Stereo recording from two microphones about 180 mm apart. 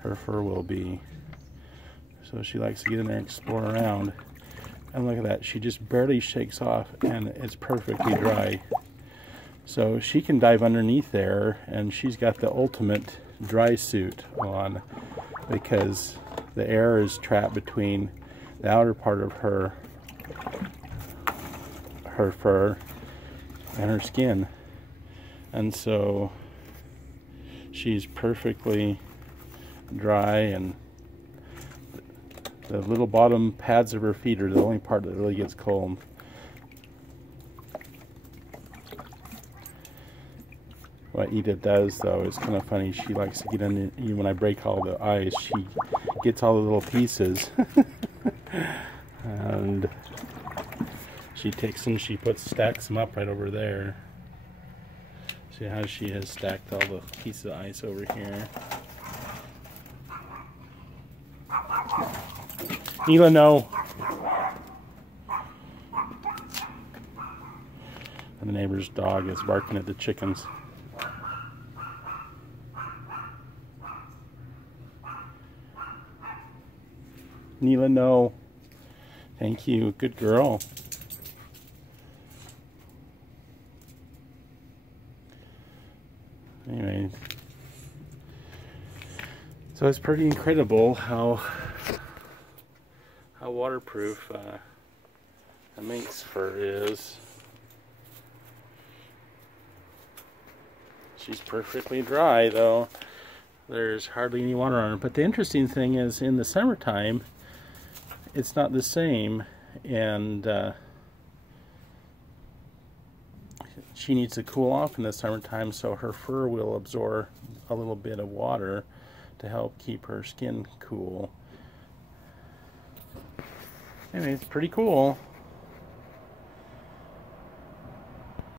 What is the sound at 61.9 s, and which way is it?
Dog, 30° right (ahead or behind).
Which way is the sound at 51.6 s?
5° right (ahead or behind).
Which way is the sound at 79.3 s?
Centre (ahead or behind).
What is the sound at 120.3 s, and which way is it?
Speech, 5° right (ahead or behind).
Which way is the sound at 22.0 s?
10° right (ahead or behind).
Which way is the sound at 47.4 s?
5° right (ahead or behind).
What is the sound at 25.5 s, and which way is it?
Speech, 5° right (ahead or behind).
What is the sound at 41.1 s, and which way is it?
Speech, 10° right (ahead or behind).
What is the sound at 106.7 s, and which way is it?
Speech, 25° right (ahead or behind).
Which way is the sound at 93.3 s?
5° right (ahead or behind).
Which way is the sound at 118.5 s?
5° right (ahead or behind).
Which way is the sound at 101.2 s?
10° right (ahead or behind).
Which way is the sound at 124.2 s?
10° left (ahead or behind).